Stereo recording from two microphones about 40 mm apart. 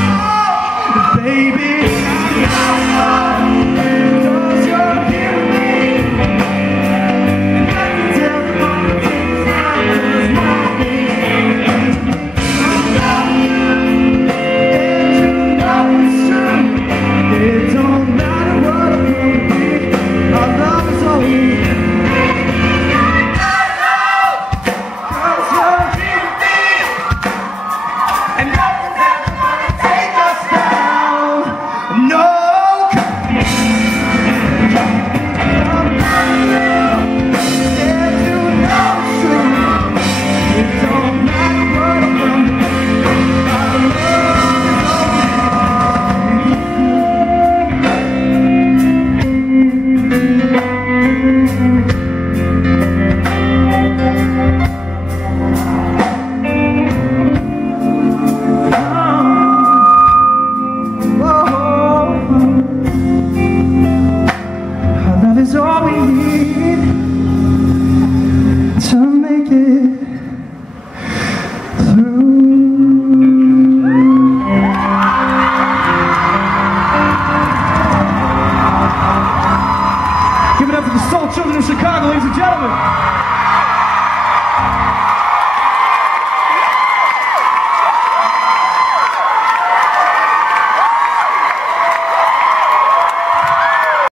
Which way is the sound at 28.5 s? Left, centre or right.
Right.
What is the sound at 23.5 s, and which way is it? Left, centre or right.
Music, centre.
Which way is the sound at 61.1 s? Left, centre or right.
Centre.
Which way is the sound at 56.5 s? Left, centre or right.
Centre.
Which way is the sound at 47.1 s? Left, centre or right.
Centre.